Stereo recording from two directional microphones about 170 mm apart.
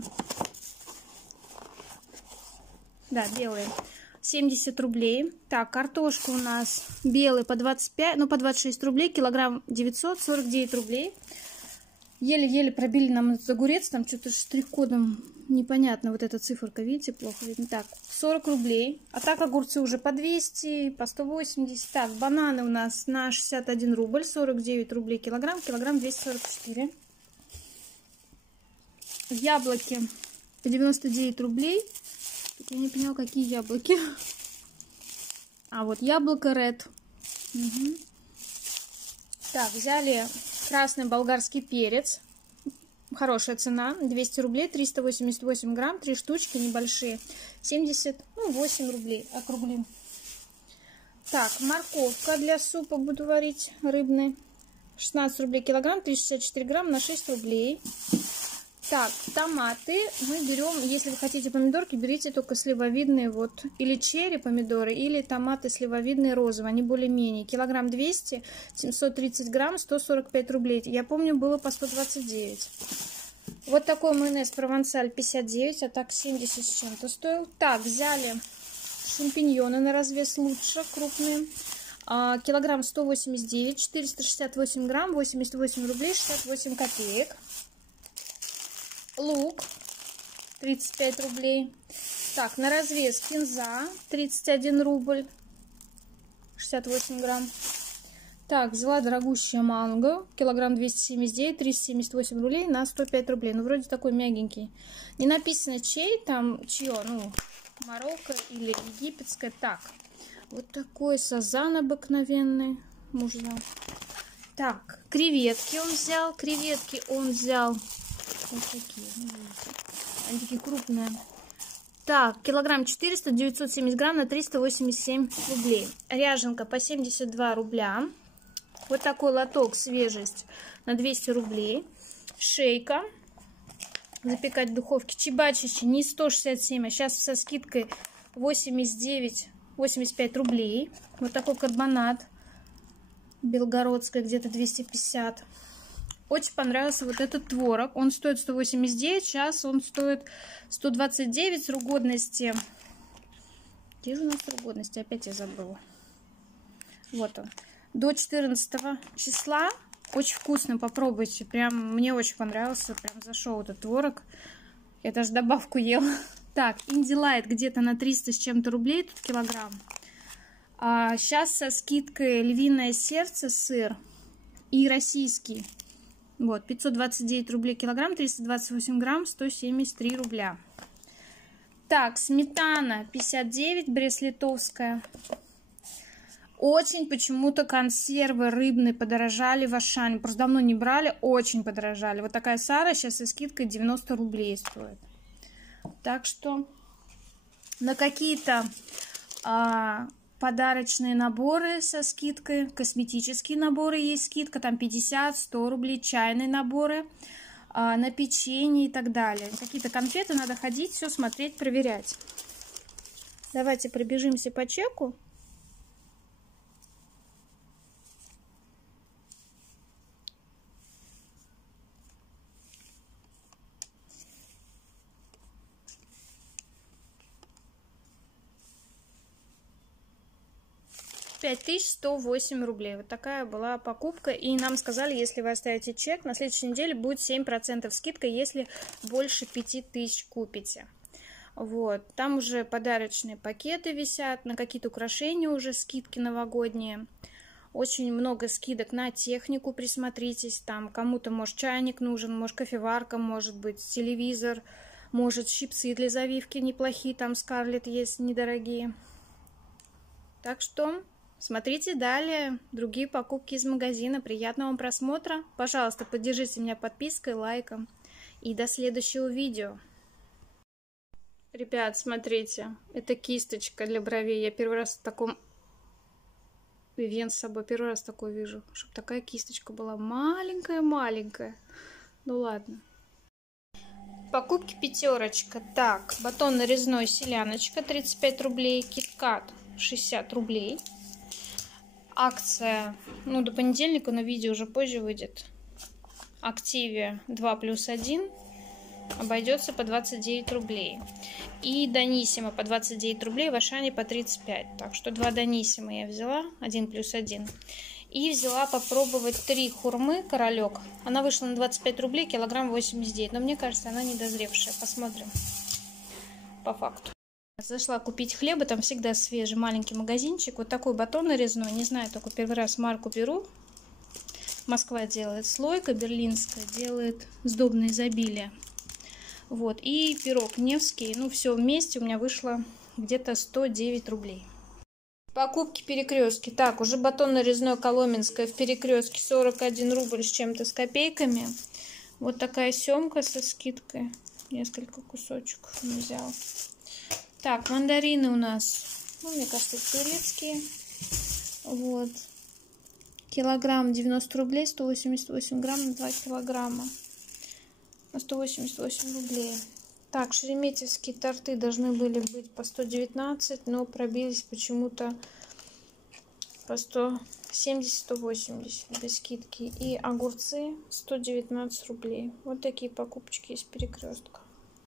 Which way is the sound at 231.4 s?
10° right (ahead or behind).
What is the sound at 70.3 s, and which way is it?
Speech, 20° right (ahead or behind).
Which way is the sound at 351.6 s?
15° right (ahead or behind).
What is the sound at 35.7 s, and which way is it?
Speech, 20° right (ahead or behind).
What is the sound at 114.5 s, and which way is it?
A woman's voice, 15° right (ahead or behind).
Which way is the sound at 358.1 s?
5° right (ahead or behind).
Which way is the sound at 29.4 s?
15° right (ahead or behind).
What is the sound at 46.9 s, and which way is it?
Speech, 20° right (ahead or behind).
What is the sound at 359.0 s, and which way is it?
Speech, 15° right (ahead or behind).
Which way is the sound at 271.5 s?
5° right (ahead or behind).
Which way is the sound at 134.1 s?
15° right (ahead or behind).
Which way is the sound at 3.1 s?
15° right (ahead or behind).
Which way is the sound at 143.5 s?
15° right (ahead or behind).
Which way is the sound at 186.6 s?
20° right (ahead or behind).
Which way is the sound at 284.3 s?
5° right (ahead or behind).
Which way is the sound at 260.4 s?
10° right (ahead or behind).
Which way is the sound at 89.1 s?
20° right (ahead or behind).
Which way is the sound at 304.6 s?
5° right (ahead or behind).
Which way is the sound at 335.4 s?
5° right (ahead or behind).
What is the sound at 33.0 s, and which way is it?
Speech, 20° right (ahead or behind).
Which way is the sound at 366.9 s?
Centre (ahead or behind).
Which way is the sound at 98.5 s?
25° right (ahead or behind).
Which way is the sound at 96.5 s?
20° right (ahead or behind).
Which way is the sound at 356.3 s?
5° right (ahead or behind).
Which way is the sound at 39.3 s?
25° right (ahead or behind).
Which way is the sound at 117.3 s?
5° right (ahead or behind).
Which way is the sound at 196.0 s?
20° right (ahead or behind).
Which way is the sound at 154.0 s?
15° right (ahead or behind).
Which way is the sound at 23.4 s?
15° right (ahead or behind).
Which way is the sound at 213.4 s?
15° right (ahead or behind).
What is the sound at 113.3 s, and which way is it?
Speech, 60° right (ahead or behind).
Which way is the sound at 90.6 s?
20° right (ahead or behind).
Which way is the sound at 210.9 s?
15° right (ahead or behind).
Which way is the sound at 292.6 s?
Centre (ahead or behind).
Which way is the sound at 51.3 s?
20° right (ahead or behind).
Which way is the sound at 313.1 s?
5° right (ahead or behind).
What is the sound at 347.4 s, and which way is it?
Speech, centre (ahead or behind).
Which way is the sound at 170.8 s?
10° right (ahead or behind).